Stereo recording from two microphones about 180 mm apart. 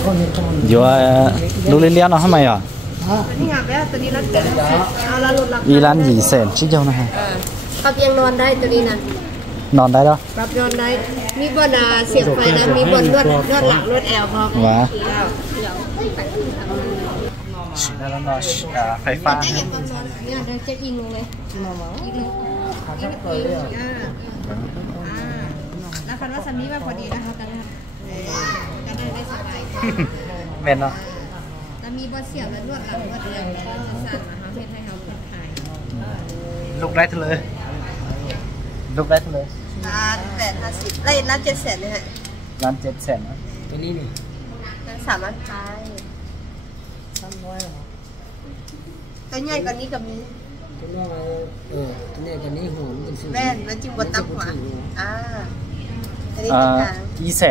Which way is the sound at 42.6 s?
10° right (ahead or behind).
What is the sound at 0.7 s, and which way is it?
Speech, 5° right (ahead or behind).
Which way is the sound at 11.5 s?
55° right (ahead or behind).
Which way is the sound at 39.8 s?
10° left (ahead or behind).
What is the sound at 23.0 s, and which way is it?
Speech, 50° left (ahead or behind).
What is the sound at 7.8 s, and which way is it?
A woman's voice, 70° right (ahead or behind).